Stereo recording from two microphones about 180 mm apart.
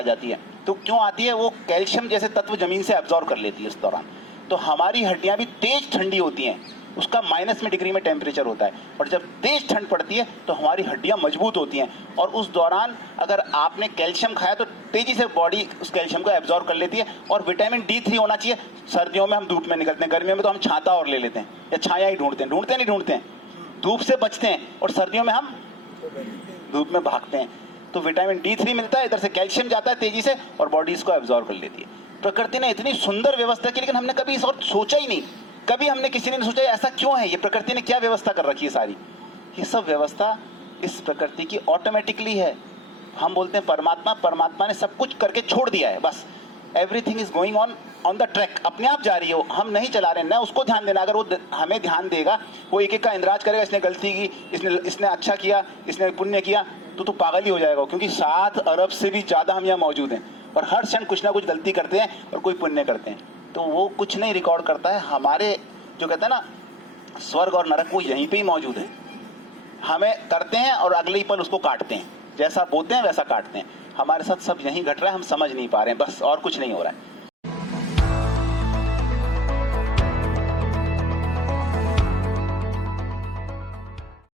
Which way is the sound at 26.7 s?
35° left (ahead or behind).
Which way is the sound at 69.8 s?
35° left (ahead or behind).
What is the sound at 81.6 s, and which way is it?
Music, centre (ahead or behind).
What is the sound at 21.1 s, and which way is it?
Speech, 35° left (ahead or behind).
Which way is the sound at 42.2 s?
35° left (ahead or behind).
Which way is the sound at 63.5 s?
35° left (ahead or behind).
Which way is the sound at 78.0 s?
Centre (ahead or behind).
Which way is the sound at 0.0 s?
35° left (ahead or behind).